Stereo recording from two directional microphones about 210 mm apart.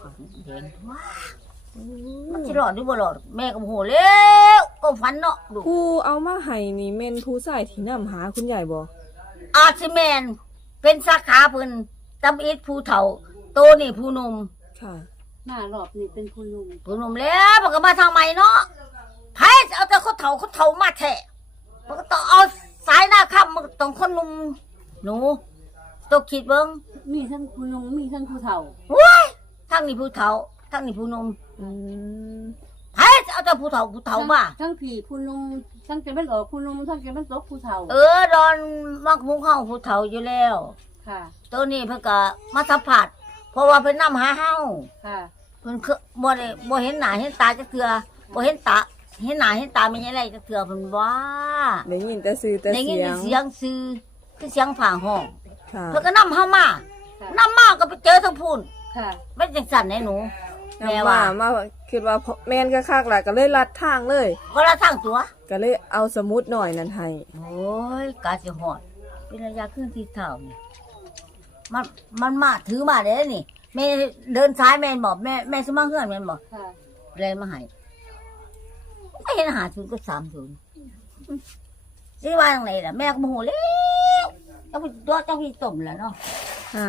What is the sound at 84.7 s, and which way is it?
A woman's voice, 10° left (ahead or behind).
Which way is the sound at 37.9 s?
Centre (ahead or behind).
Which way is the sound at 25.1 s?
5° left (ahead or behind).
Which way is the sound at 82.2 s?
15° left (ahead or behind).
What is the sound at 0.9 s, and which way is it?
A woman's voice, centre (ahead or behind).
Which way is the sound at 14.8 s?
25° left (ahead or behind).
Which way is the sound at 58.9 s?
15° right (ahead or behind).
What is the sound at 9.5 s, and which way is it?
A woman's voice, 10° left (ahead or behind).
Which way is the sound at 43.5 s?
Centre (ahead or behind).